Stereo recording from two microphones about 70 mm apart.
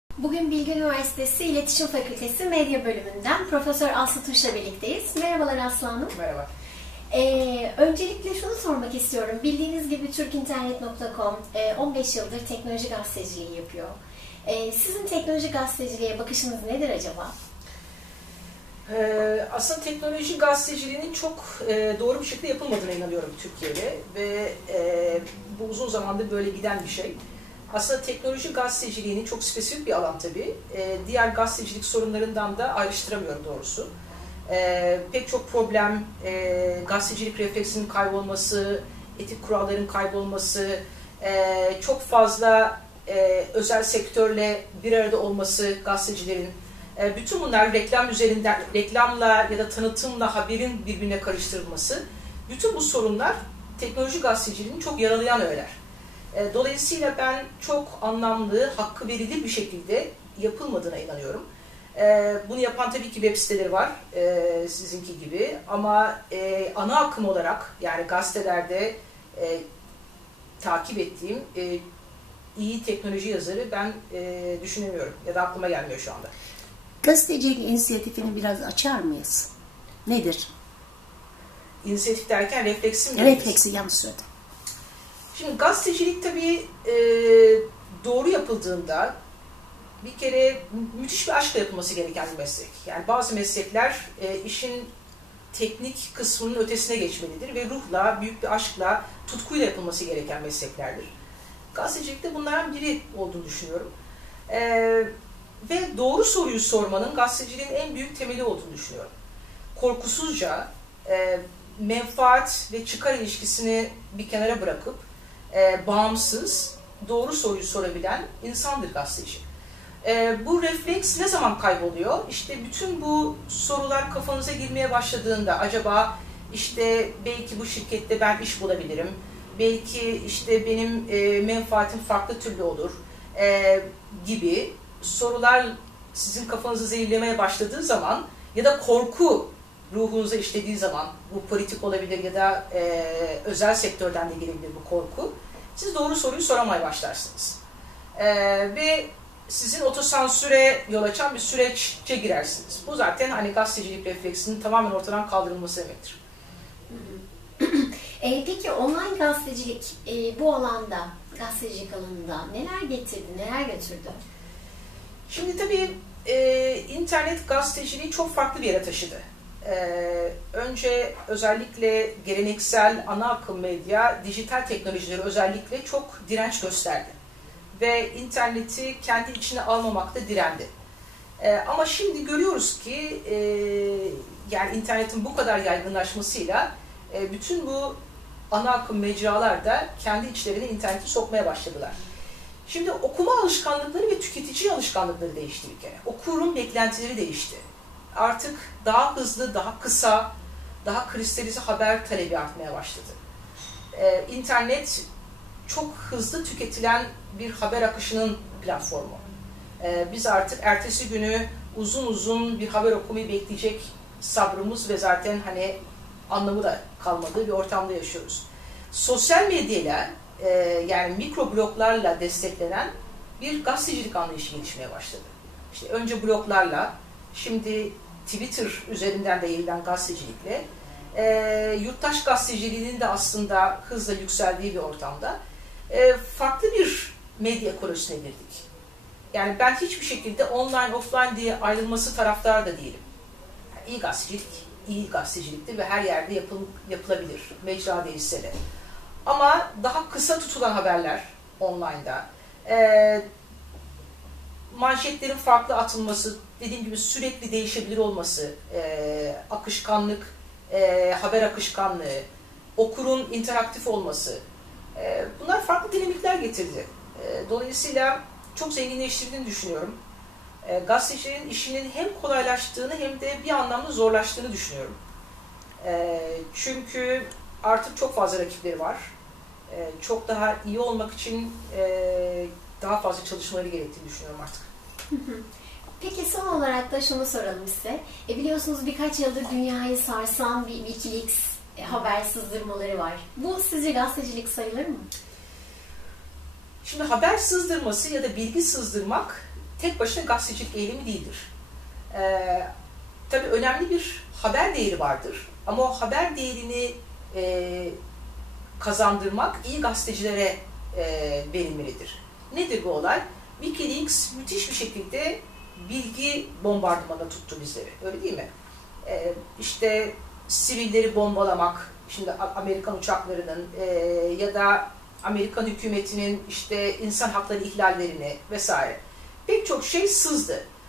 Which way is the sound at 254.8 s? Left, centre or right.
Centre.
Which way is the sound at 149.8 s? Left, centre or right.
Centre.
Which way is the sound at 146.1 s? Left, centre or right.
Centre.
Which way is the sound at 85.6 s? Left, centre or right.
Centre.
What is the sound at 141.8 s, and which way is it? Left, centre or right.
A woman's voice, centre.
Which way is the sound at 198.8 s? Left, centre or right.
Centre.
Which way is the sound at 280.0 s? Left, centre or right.
Centre.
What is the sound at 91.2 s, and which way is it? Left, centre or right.
Speech, centre.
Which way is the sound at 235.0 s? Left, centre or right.
Centre.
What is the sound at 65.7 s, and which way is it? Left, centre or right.
A woman's voice, centre.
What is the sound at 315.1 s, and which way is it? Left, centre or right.
A woman's voice, centre.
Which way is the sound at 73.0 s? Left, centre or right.
Centre.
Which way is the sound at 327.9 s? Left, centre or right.
Centre.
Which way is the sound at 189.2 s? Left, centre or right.
Centre.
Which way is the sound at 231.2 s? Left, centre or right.
Centre.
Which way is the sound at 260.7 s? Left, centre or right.
Centre.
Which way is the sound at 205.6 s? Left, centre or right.
Centre.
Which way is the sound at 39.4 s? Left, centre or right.
Centre.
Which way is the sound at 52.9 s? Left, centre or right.
Centre.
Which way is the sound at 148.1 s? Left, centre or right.
Centre.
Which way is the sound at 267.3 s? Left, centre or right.
Centre.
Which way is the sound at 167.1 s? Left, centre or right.
Centre.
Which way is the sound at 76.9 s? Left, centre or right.
Left.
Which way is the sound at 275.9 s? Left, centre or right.
Centre.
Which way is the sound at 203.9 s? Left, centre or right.
Centre.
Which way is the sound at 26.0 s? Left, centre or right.
Centre.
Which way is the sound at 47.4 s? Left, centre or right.
Right.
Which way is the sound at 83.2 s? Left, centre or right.
Left.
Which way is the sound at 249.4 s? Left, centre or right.
Centre.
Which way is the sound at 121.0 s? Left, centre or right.
Centre.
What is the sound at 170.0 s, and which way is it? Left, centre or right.
A woman's voice, centre.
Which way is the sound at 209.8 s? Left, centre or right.
Centre.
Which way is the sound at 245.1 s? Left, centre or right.
Centre.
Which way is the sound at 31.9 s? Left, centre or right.
Centre.